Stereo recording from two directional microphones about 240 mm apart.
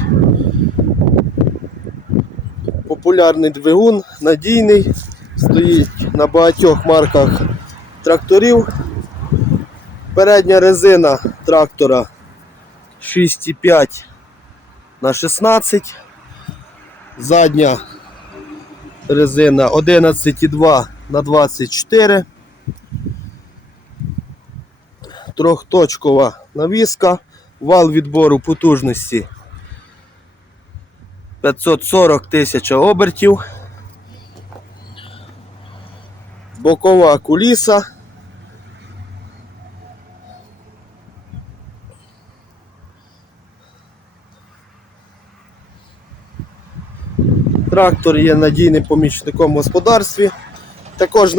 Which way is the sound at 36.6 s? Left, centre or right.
Centre.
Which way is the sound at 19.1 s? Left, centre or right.
Centre.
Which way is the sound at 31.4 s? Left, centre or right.
Centre.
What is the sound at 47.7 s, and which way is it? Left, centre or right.
Speech, centre.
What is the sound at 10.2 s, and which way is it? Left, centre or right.
Speech, centre.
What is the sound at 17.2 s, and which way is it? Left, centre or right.
A man's voice, left.